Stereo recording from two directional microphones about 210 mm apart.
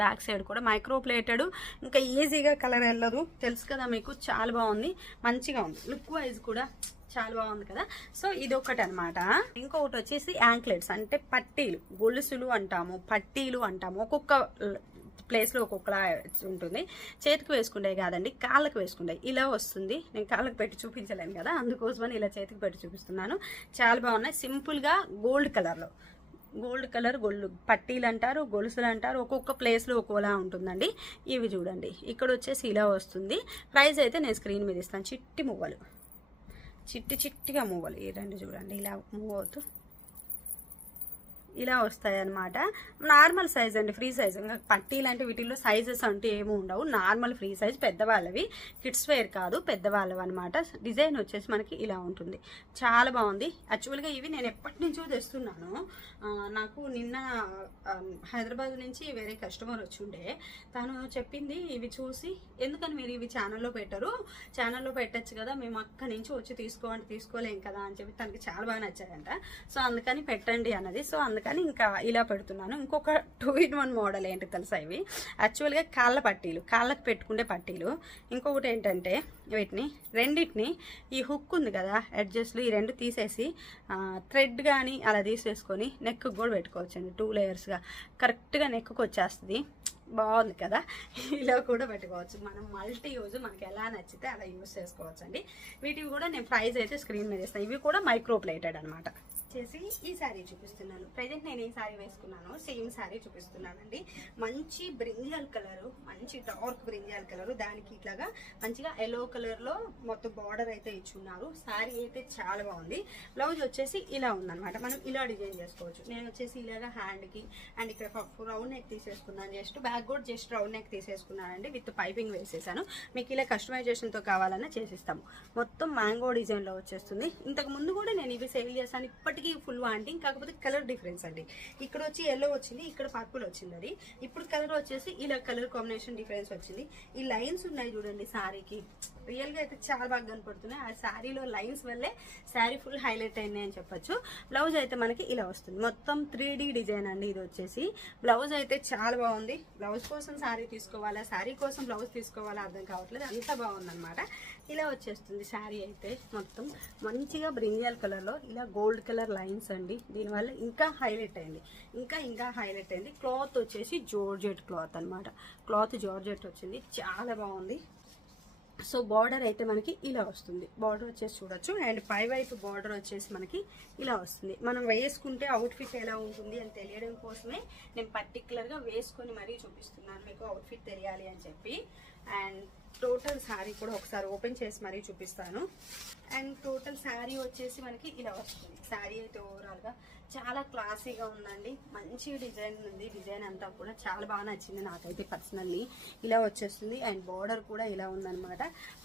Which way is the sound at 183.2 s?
Centre (ahead or behind).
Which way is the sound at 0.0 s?
5° left (ahead or behind).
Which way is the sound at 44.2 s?
15° left (ahead or behind).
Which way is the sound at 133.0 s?
5° left (ahead or behind).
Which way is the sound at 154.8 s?
Centre (ahead or behind).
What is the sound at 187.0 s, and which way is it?
A woman's voice, 5° left (ahead or behind).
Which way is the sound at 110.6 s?
5° left (ahead or behind).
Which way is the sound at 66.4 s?
Centre (ahead or behind).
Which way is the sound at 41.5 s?
5° left (ahead or behind).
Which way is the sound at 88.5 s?
5° left (ahead or behind).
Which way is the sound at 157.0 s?
10° left (ahead or behind).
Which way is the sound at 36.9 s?
5° left (ahead or behind).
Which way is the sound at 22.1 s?
10° left (ahead or behind).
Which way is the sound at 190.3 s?
5° left (ahead or behind).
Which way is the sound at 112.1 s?
5° left (ahead or behind).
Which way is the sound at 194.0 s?
5° left (ahead or behind).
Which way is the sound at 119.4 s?
5° left (ahead or behind).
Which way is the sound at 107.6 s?
5° left (ahead or behind).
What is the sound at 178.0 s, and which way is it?
A woman's voice, 5° left (ahead or behind).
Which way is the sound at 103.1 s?
5° left (ahead or behind).